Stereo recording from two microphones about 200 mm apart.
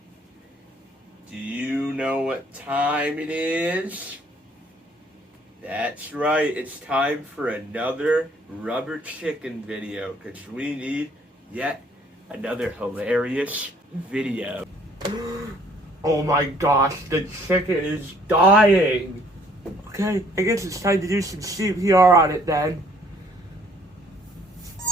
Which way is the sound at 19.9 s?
15° right (ahead or behind).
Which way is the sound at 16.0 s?
15° right (ahead or behind).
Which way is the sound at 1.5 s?
5° right (ahead or behind).